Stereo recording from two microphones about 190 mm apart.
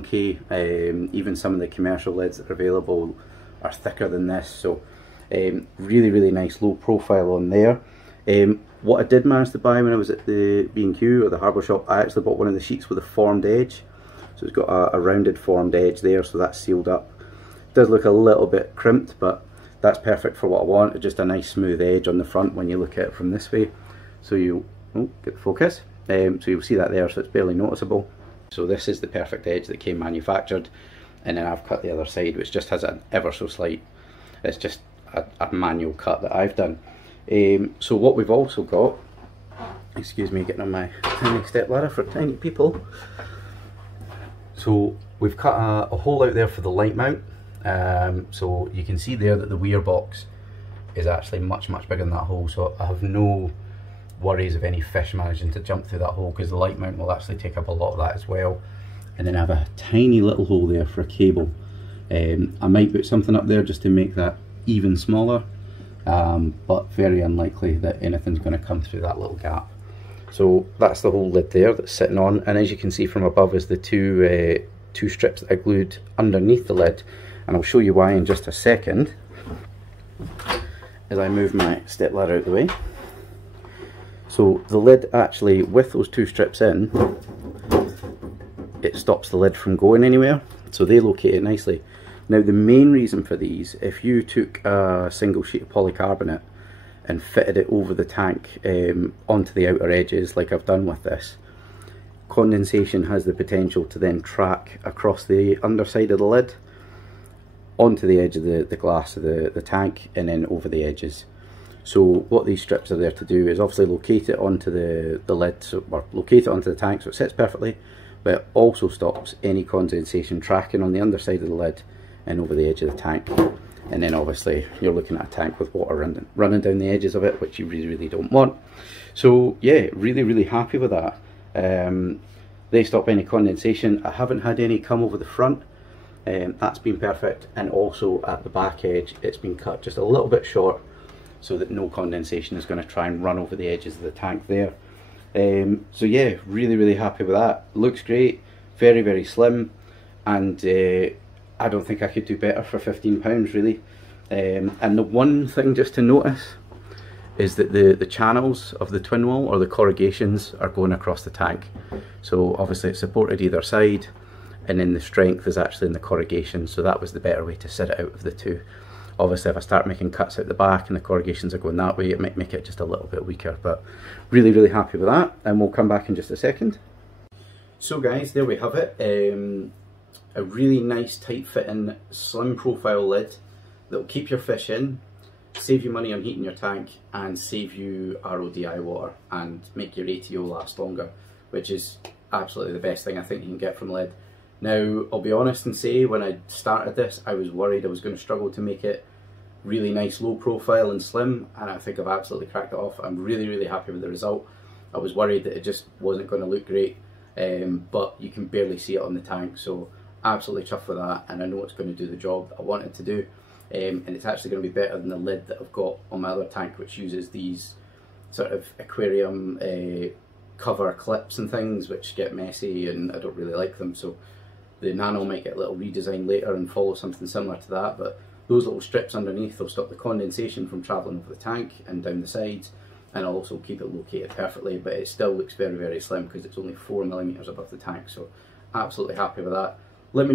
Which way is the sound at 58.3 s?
10° right (ahead or behind).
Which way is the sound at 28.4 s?
Centre (ahead or behind).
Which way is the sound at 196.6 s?
10° left (ahead or behind).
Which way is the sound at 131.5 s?
5° left (ahead or behind).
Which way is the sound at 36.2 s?
10° left (ahead or behind).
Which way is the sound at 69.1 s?
Centre (ahead or behind).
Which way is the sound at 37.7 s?
5° right (ahead or behind).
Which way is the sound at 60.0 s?
40° right (ahead or behind).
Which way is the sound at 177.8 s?
10° left (ahead or behind).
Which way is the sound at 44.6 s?
10° right (ahead or behind).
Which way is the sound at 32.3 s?
Centre (ahead or behind).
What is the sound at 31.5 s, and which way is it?
Speech, 15° left (ahead or behind).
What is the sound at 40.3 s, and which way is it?
Speech, 15° right (ahead or behind).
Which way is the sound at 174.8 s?
10° right (ahead or behind).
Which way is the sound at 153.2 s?
5° left (ahead or behind).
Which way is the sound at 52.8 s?
10° right (ahead or behind).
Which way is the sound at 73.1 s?
5° right (ahead or behind).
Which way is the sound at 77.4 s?
10° right (ahead or behind).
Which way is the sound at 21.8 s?
20° right (ahead or behind).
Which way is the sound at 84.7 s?
10° right (ahead or behind).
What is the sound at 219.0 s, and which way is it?
Speech, 10° left (ahead or behind).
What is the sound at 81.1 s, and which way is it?
Speech, 10° right (ahead or behind).